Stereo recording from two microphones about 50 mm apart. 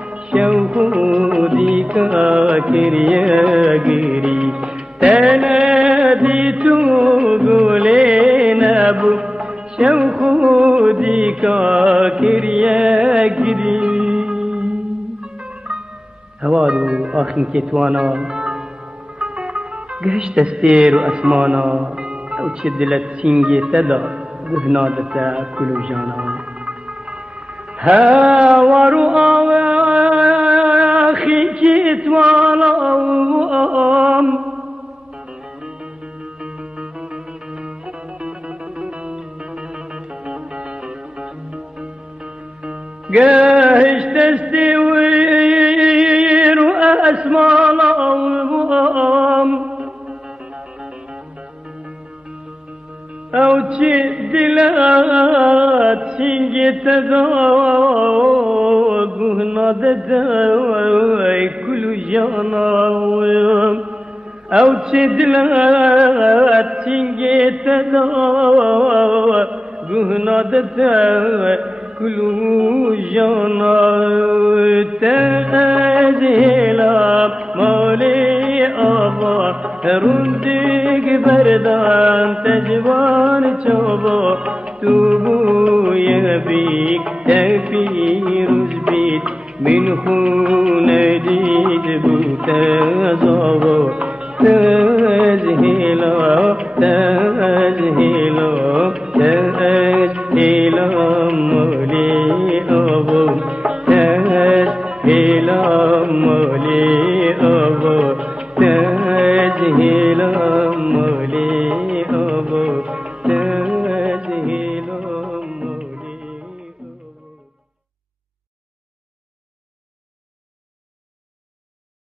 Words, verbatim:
शौदी का किरियगिरी तनदी तू गोले नबु शौदी का किरियगिरी هوارو آخن كتوانا قهشت استير وأسمانا أو تشدلت سينجي تدا قهنادتا كل جانا هوارو آخن كتوانا قهشت استير أسمانا أو تشدلات سينجي تذاق ونادتا كل جانا أو تشدلات سينجي تذاق ونادتا كل جانا تأزيلا مولي أبا رندق بردان تجوان شبا توبو يبيك تفير جبيت من خون جيد بوتزاوا تأزيلا تأزيلا تأزيلا مولي أبا تأزيلا مولي أبا تأزيلا مولي أبا تأزيلا مولي أبا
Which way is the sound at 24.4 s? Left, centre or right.
Right.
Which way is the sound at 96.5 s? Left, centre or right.
Centre.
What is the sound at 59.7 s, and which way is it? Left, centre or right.
Carnatic music, centre.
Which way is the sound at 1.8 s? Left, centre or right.
Right.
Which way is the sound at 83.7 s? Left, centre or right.
Right.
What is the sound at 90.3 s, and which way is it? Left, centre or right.
Music, centre.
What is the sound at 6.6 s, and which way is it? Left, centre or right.
Music, centre.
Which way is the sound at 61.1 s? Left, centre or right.
Centre.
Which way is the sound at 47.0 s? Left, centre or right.
Right.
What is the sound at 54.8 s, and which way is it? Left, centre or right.
Carnatic music, right.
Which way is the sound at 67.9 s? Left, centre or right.
Centre.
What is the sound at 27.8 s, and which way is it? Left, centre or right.
Music, right.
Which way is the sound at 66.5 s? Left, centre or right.
Centre.